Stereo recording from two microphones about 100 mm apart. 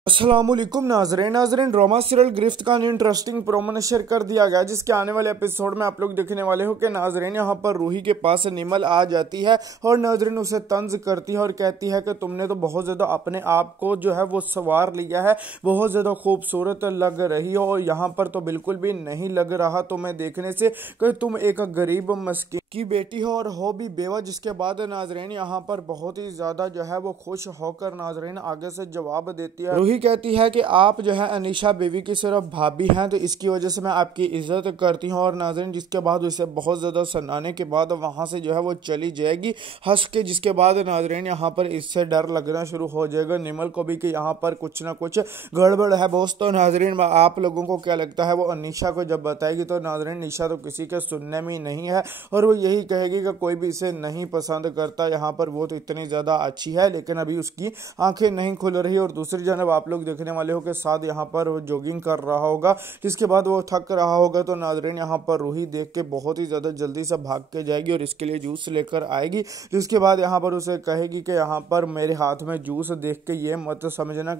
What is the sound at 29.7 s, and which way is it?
Speech, 80° right.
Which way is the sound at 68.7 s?
50° right (ahead or behind).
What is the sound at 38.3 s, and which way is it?
Speech, 55° right (ahead or behind).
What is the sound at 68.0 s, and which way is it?
Speech, 90° right.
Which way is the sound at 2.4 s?
55° right (ahead or behind).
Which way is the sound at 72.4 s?
15° right (ahead or behind).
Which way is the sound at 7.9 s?
65° right (ahead or behind).